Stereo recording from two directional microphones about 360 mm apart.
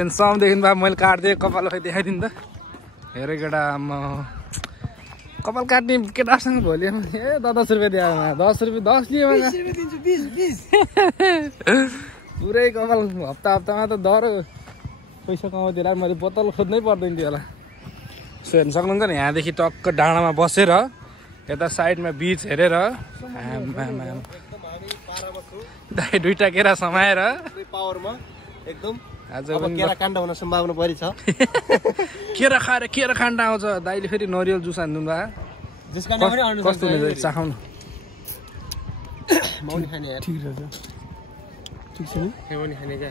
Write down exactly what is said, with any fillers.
समदेखि बा मैले काट्दिएँ कपाल खै देखाइदिनु त हेरे केटा म कपाल काट्ने केटासँग भोलि ए दस रुपियाँ दिएँ दस रुपियाँ दस लिएँ पुरै कपाल हप्ता हप्तामा त डर पैसा कमाउँदिएर मैले बोतल खोज्नै पर्दैन थियो होला। सो हेर्नु सक्नुहुन्छ नि यहाँदेखि टक्क डाँडामा बसेर यता साइडमा बिच हेरेर दुईटा केरा समाएर पावरमा एकदम आज केरा काण्ड हुन सम्भावना बढी छ। केरा खाएर केरा काण्ड आउँछ दाइले फेरि नरिवल जुस हान्नु भा कस्तो हुन्छ चाखाउनु मौनी खाने ठिक रहेछ ठिक छ नि मौनी खाने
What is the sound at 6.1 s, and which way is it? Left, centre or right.
Speech, centre.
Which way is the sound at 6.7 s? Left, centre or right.
Centre.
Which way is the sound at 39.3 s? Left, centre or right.
Centre.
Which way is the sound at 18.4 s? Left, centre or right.
Left.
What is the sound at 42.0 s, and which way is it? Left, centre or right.
Speech, centre.